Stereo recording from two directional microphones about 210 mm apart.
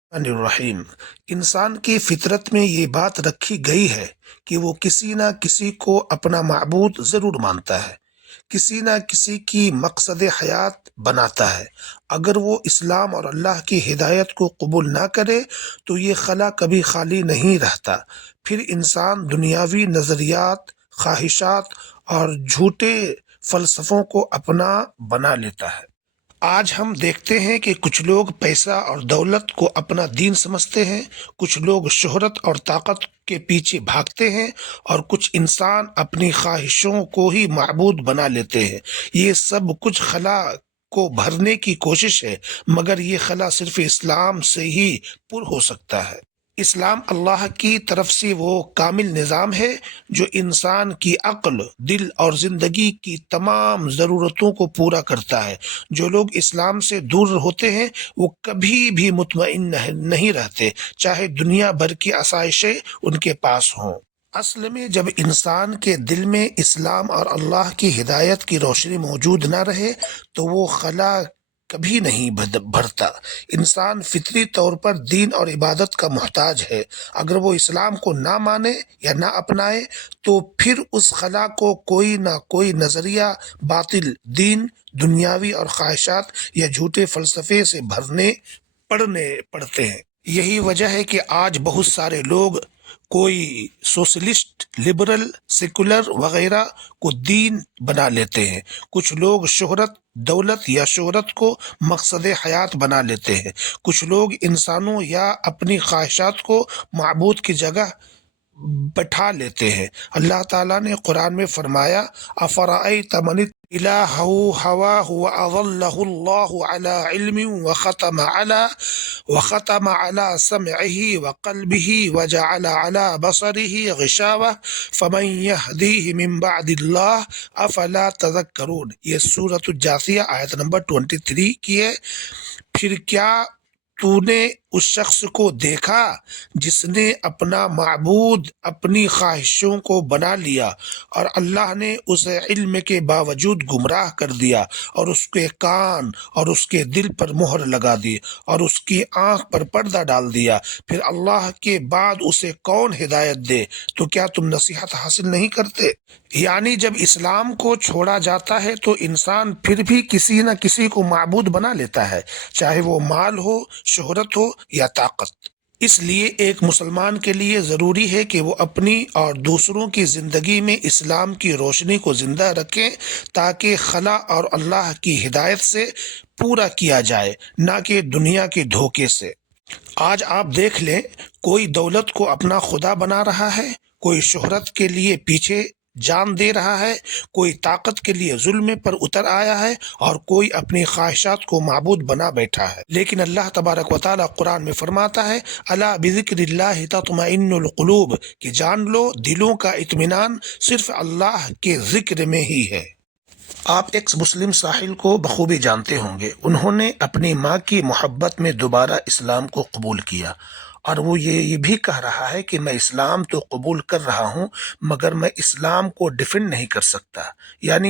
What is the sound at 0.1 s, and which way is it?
Speech, 25° right (ahead or behind).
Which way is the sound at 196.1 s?
50° right (ahead or behind).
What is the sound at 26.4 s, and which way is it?
Speech, 40° right (ahead or behind).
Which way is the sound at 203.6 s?
15° right (ahead or behind).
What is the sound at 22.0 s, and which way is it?
Speech, 30° right (ahead or behind).